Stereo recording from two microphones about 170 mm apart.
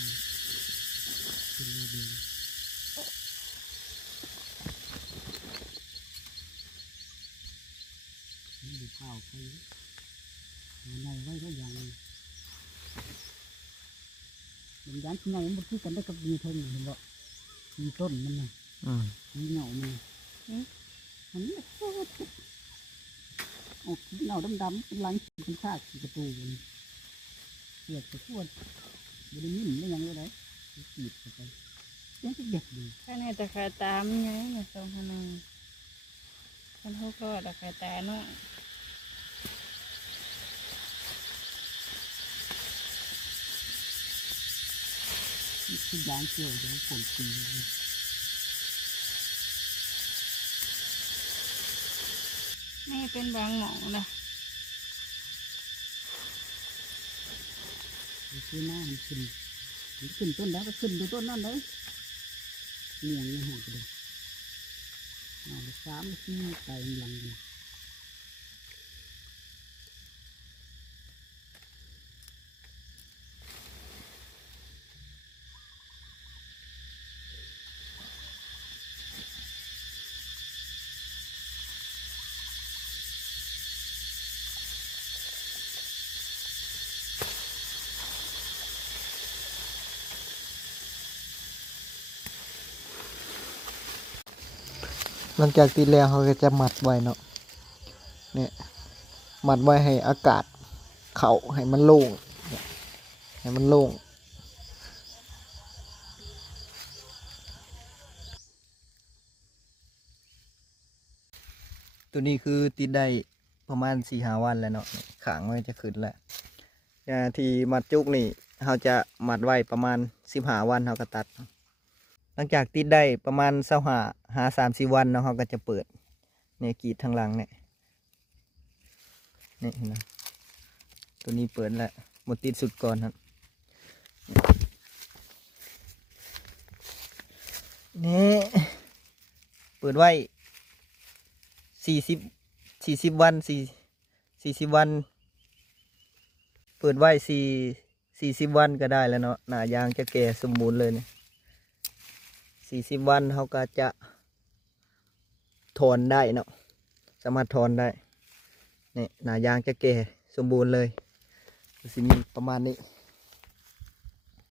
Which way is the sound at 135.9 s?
50° right (ahead or behind).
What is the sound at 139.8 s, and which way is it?
Speech, 20° left (ahead or behind).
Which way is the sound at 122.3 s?
10° left (ahead or behind).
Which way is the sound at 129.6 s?
20° left (ahead or behind).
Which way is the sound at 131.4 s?
10° left (ahead or behind).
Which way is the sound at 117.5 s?
15° left (ahead or behind).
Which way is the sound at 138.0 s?
20° left (ahead or behind).